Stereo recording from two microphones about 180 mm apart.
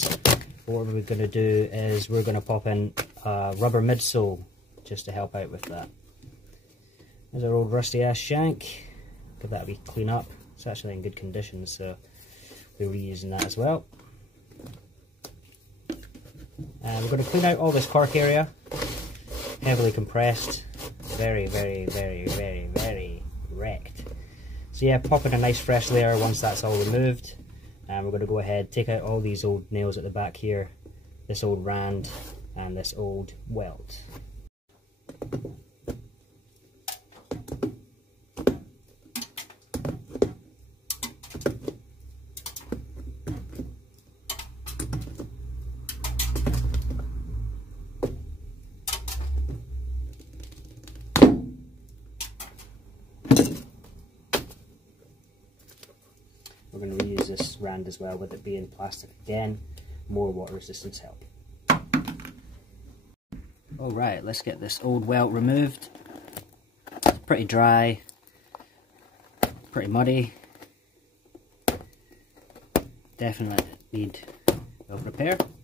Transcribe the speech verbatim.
what we're going to do is we're going to pop in a rubber midsole just to help out with that. There's our old rusty ass shank. Give that a wee clean up. It's actually in good condition, so we're reusing that as well. And we're going to clean out all this cork area. Heavily compressed. Very, very, very, very, very wrecked. So yeah, pop in a nice fresh layer once that's all removed. And we're going to go ahead, take out all these old nails at the back here, this old rand, and this old welt. We're going to reuse this rand as well, with it being plastic again. More water resistance help. Alright, let's get this old welt removed. It's pretty dry, pretty muddy. Definitely need a repair.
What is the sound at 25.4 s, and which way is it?
Speech, 40° left (ahead or behind).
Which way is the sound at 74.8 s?
45° left (ahead or behind).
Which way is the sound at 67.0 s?
55° left (ahead or behind).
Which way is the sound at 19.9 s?
40° left (ahead or behind).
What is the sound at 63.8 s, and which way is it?
Speech, 55° left (ahead or behind).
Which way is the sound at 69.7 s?
50° left (ahead or behind).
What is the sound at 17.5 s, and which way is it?
Speech, 40° left (ahead or behind).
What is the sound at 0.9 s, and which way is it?
Speech, 40° left (ahead or behind).